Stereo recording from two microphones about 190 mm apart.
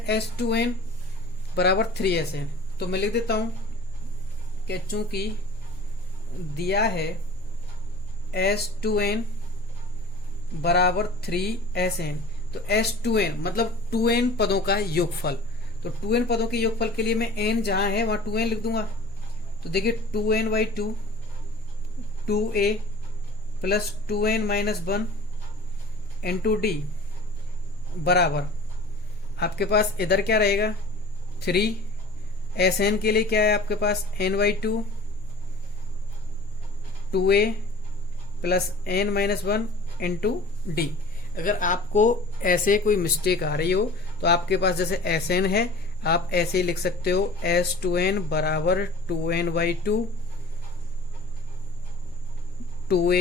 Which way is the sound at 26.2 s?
55° left (ahead or behind).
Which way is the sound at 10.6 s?
60° left (ahead or behind).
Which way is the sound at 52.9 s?
55° left (ahead or behind).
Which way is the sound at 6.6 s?
60° left (ahead or behind).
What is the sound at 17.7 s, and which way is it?
Speech, 55° left (ahead or behind).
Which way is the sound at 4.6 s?
60° left (ahead or behind).